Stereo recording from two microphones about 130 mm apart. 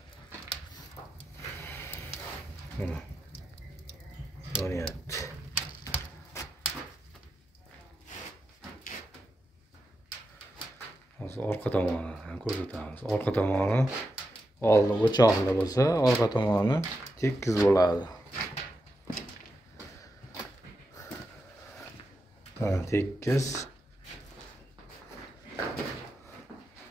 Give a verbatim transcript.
Oniat. Hozir orqa tomoni ham ko'rsatamiz. Orqa tomoni oldin o'choqli bo'lsa, orqa tomoni tekis bo'ladi. Ha, tekis.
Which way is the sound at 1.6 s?
15° left (ahead or behind).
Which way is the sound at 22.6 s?
25° left (ahead or behind).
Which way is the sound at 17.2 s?
20° left (ahead or behind).